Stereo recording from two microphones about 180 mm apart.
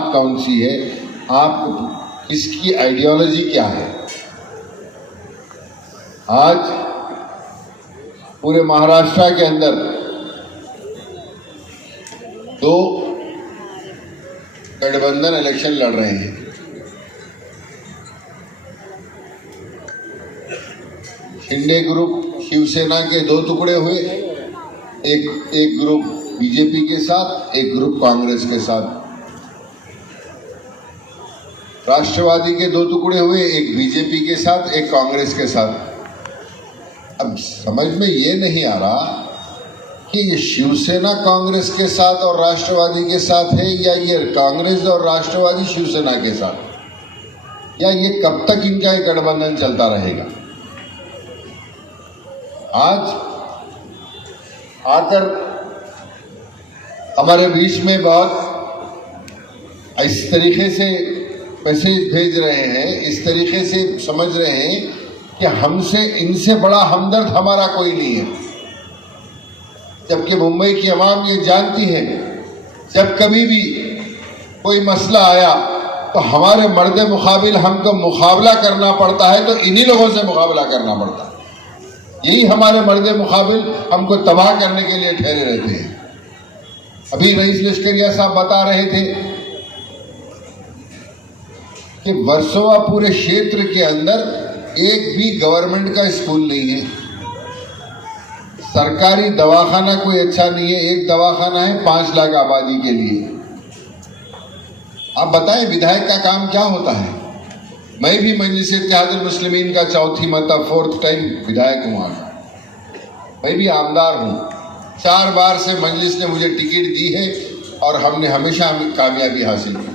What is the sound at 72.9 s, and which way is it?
A man's voice, 30° right (ahead or behind).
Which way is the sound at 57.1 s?
30° right (ahead or behind).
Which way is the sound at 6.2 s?
30° right (ahead or behind).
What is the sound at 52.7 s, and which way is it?
A man's voice, 30° right (ahead or behind).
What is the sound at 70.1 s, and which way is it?
A man's voice, 30° right (ahead or behind).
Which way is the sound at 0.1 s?
30° right (ahead or behind).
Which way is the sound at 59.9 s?
30° right (ahead or behind).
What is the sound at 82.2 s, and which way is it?
A man's voice, 30° right (ahead or behind).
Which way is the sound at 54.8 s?
30° right (ahead or behind).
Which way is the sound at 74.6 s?
30° right (ahead or behind).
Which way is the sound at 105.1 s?
30° right (ahead or behind).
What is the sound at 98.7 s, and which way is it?
A man's voice, 30° right (ahead or behind).